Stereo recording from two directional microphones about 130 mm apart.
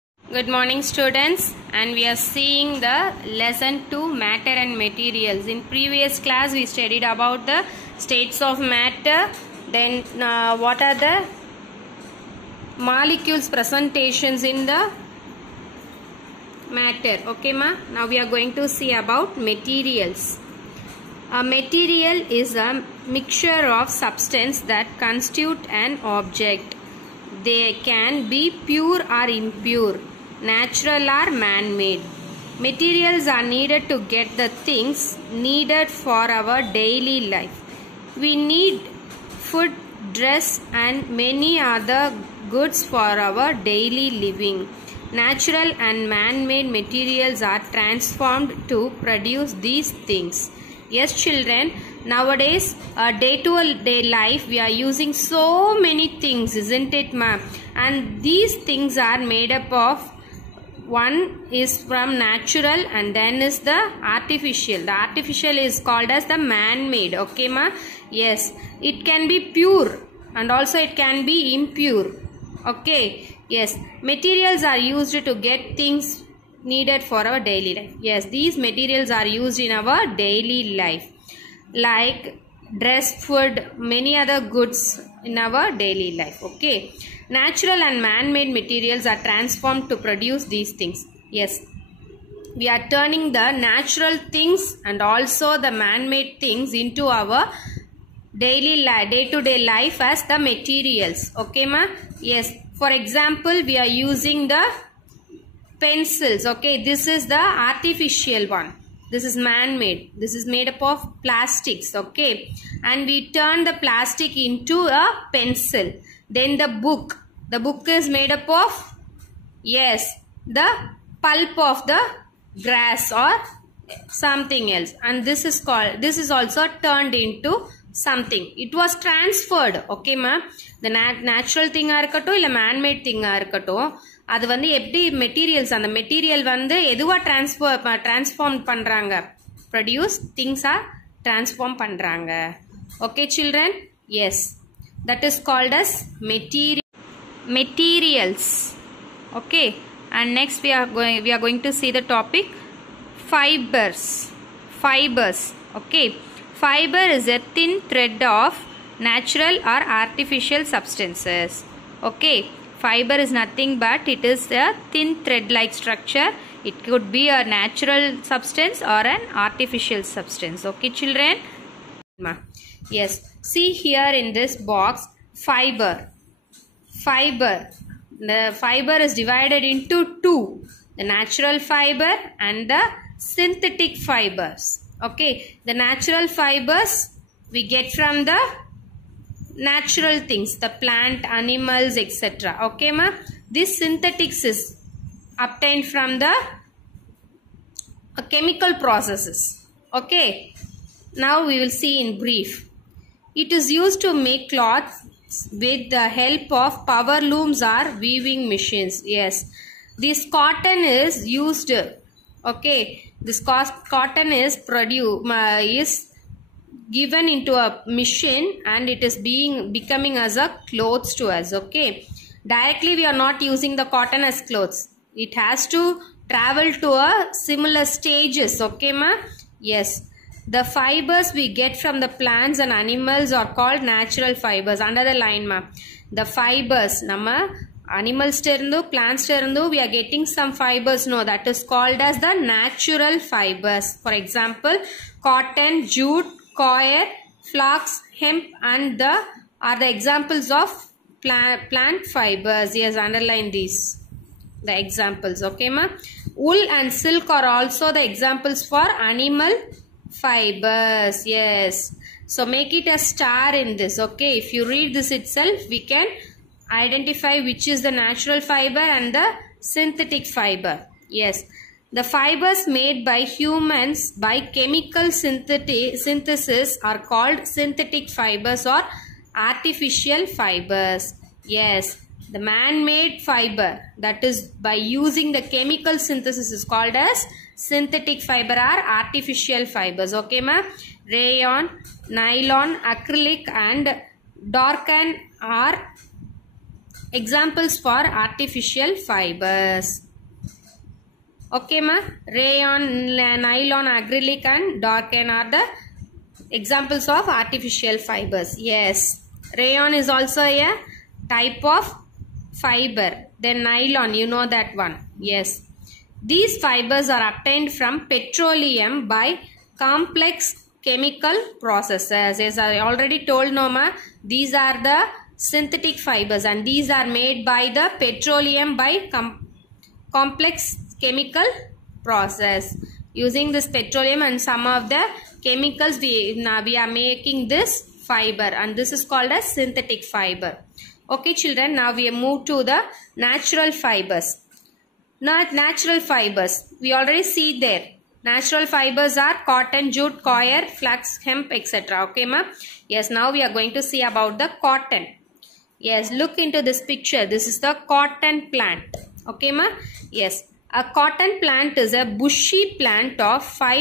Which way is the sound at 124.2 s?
20° left (ahead or behind).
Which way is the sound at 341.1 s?
25° left (ahead or behind).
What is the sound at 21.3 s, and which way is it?
A woman's voice, 20° left (ahead or behind).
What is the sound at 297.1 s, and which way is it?
A woman's voice, 25° left (ahead or behind).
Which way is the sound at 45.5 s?
20° left (ahead or behind).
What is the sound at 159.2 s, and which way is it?
A woman's voice, centre (ahead or behind).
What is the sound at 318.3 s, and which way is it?
A woman's voice, 25° left (ahead or behind).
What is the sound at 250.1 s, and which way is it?
A woman's voice, 25° left (ahead or behind).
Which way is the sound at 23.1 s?
20° left (ahead or behind).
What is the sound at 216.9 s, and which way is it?
A woman's voice, 20° left (ahead or behind).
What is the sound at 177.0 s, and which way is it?
A woman's voice, 20° left (ahead or behind).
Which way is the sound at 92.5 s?
20° left (ahead or behind).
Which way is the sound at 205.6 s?
25° left (ahead or behind).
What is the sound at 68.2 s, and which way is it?
A woman's voice, 20° left (ahead or behind).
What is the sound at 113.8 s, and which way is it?
A woman's voice, 20° left (ahead or behind).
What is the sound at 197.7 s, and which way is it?
A woman's voice, 20° left (ahead or behind).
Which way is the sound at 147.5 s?
Centre (ahead or behind).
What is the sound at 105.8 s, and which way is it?
A woman's voice, 20° left (ahead or behind).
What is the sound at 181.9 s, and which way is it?
A woman's voice, 20° left (ahead or behind).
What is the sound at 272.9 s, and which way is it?
A woman's voice, 20° left (ahead or behind).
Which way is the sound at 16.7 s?
25° left (ahead or behind).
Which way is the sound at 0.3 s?
5° left (ahead or behind).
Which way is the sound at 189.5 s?
15° left (ahead or behind).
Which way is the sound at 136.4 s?
20° left (ahead or behind).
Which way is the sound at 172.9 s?
15° left (ahead or behind).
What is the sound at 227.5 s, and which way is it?
A woman's voice, 20° left (ahead or behind).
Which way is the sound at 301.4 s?
25° left (ahead or behind).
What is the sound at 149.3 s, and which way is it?
A woman's voice, 5° left (ahead or behind).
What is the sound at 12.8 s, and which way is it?
A woman's voice, 25° left (ahead or behind).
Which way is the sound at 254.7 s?
25° left (ahead or behind).